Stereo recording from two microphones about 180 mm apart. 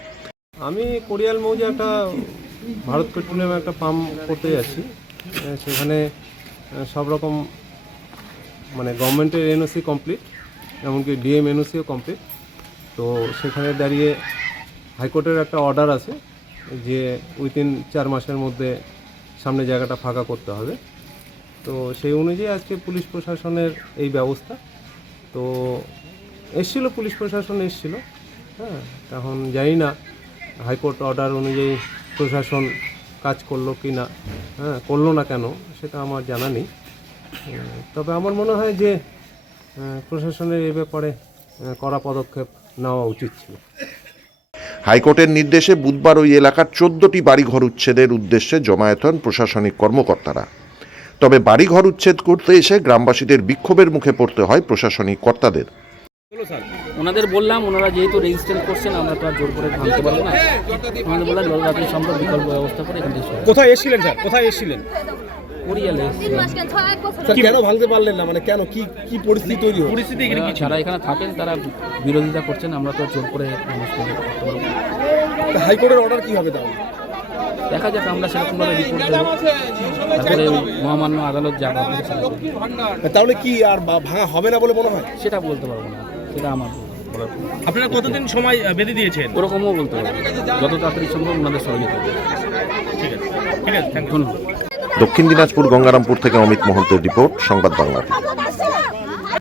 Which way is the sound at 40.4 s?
15° left (ahead or behind).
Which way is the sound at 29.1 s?
15° left (ahead or behind).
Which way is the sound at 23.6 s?
30° left (ahead or behind).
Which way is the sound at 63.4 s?
70° left (ahead or behind).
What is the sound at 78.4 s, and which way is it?
Speech, 20° right (ahead or behind).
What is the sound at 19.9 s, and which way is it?
Speech, 15° left (ahead or behind).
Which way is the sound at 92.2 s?
75° left (ahead or behind).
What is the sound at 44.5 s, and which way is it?
A man's voice, 5° right (ahead or behind).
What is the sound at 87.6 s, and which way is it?
Speech, 90° left.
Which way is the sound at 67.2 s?
85° left.